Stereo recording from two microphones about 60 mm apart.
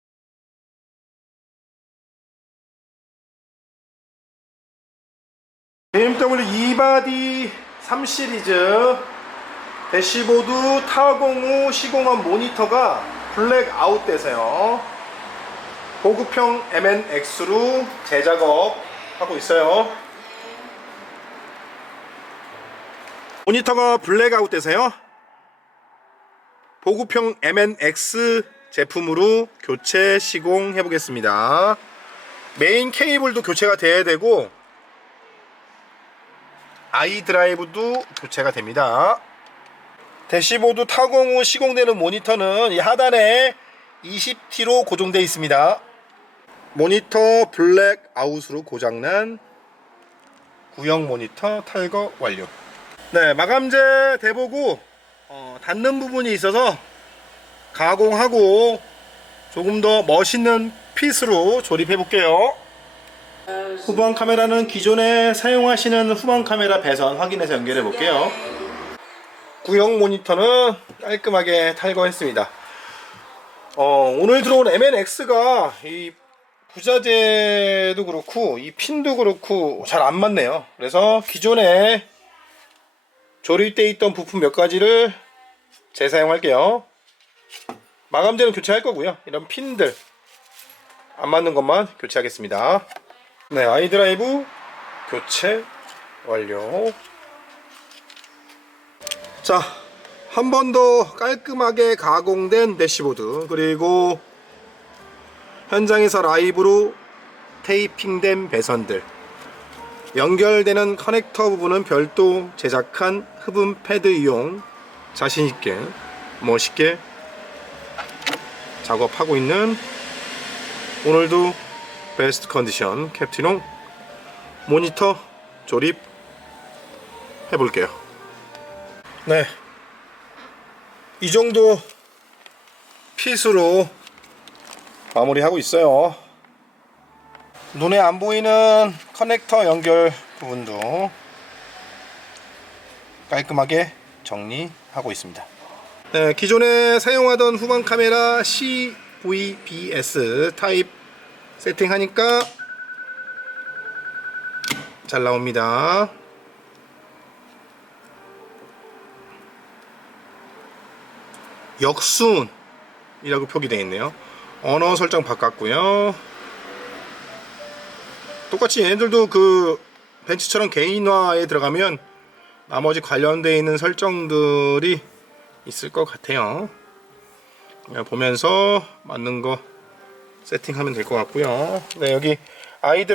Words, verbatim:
비엠더블유 이바디 삼 시리즈 대시보드 타공후 시공한 모니터가 블랙아웃 돼서요 고급형 엠엔엑스로 재작업 하고 있어요. 모니터가 블랙아웃 돼서요 보급형 엠엔엑스 제품으로 교체 시공해 보겠습니다. 메인 케이블도 교체가 돼야 되고 아이 드라이브도 교체가 됩니다. 대시보드 타공 후 시공되는 모니터는 이 하단에 이십 티로 고정되어 있습니다. 모니터 블랙아웃으로 고장난 구형 모니터 탈거 완료. 네, 마감재 대보고 어, 닿는 부분이 있어서 가공하고 조금 더 멋있는 핏으로 조립해 볼게요. 후방 카메라는 기존에 사용하시는 후방 카메라 배선 확인해서 연결해 볼게요. 구형 모니터는 깔끔하게 탈거했습니다. 어, 오늘 들어온 엠엔엑스가 이 부자재도 그렇고 이 핀도 그렇고 잘 안 맞네요. 그래서 기존에 조립되어 있던 부품 몇 가지를 재사용할게요. 마감재는 교체할 거고요. 이런 핀들 안 맞는 것만 교체하겠습니다. 네, 아이드라이브 교체 완료. 자, 한 번 더 깔끔하게 가공된 대시보드, 그리고 현장에서 라이브로 테이핑된 배선들, 연결되는 커넥터 부분은 별도 제작한 흡음 패드 이용 자신있게 멋있게 작업하고 있는 오늘도 베스트 컨디션 캡틴홍 모니터 조립 해볼게요. 네, 이 정도 핏으로 마무리하고 있어요. 눈에 안 보이는 커넥터 연결 부분도 깔끔하게 정리하고 있습니다. 네, 기존에 사용하던 후방 카메라 씨브이비에스 타입 세팅하니까 잘 나옵니다. 역순이라고 표기되어 있네요. 언어 설정 바꿨고요. 똑같이 얘네들도 그 벤츠처럼 개인화에 들어가면 나머지 관련되어 있는 설정들이 있을 것 같아요. 그냥 보면서 맞는 거 세팅하면 될 것 같고요. 네, 여기 아이들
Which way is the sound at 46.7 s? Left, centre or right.
Centre.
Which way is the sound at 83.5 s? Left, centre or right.
Centre.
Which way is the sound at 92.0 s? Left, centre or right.
Centre.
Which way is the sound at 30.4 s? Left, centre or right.
Centre.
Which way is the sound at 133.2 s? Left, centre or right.
Centre.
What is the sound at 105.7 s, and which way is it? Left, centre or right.
Speech, centre.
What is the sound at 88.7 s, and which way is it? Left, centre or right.
Speech, centre.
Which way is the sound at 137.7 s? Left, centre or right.
Centre.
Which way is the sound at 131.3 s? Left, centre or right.
Centre.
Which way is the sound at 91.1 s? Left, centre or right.
Left.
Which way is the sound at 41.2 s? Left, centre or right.
Centre.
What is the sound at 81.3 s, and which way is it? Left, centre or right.
Speech, centre.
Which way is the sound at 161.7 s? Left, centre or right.
Centre.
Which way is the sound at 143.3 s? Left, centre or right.
Centre.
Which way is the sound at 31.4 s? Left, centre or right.
Centre.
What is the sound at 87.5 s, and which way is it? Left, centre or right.
Chopping, centre.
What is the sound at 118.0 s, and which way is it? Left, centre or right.
Vehicle, centre.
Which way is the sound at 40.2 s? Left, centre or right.
Left.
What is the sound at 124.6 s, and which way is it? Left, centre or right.
Speech, centre.